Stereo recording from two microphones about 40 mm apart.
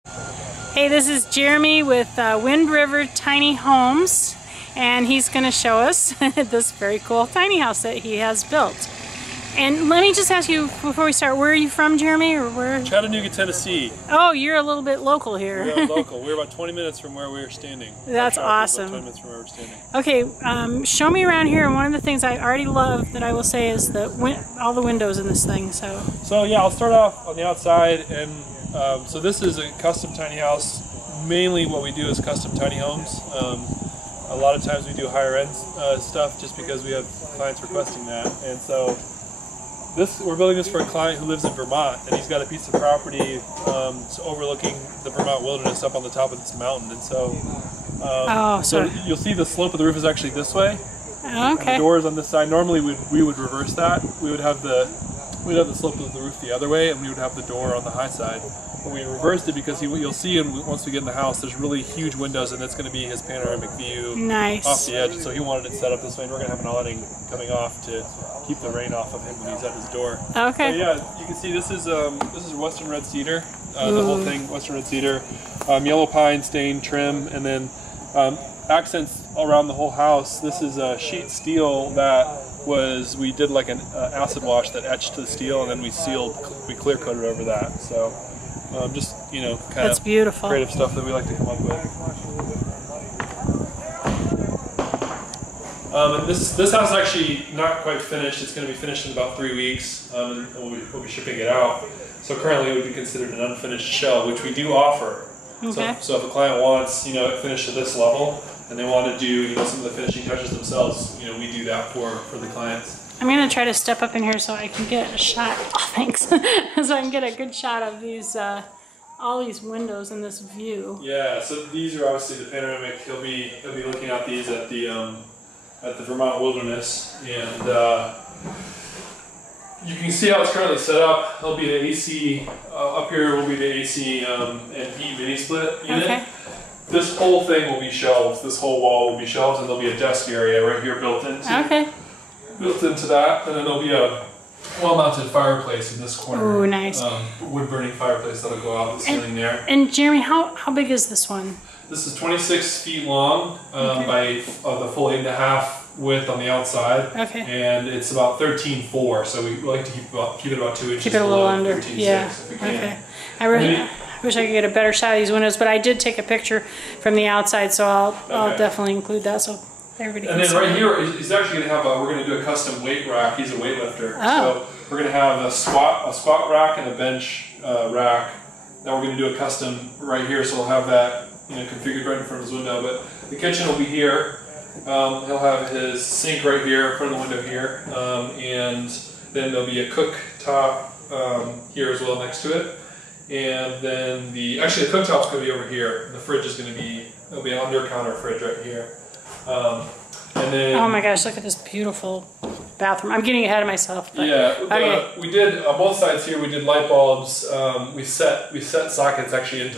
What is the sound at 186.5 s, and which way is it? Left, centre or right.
Speech, centre.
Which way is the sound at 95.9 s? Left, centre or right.
Centre.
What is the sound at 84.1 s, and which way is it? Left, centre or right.
Speech, centre.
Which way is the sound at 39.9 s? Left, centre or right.
Right.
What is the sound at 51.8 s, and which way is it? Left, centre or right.
Speech, right.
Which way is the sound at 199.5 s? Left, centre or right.
Centre.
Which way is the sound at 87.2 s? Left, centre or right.
Centre.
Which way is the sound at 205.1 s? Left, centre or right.
Centre.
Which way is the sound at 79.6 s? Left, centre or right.
Centre.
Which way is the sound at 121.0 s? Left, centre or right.
Centre.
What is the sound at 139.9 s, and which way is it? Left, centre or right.
Speech, centre.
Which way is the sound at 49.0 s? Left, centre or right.
Centre.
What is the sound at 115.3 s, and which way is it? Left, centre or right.
A man's voice, centre.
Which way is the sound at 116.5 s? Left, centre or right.
Right.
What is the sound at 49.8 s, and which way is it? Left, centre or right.
Speech, right.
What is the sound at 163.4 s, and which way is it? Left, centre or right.
Speech, centre.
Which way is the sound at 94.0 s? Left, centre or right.
Centre.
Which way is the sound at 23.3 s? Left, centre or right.
Centre.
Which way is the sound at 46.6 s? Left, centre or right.
Centre.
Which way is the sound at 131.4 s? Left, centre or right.
Centre.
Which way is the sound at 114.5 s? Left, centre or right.
Centre.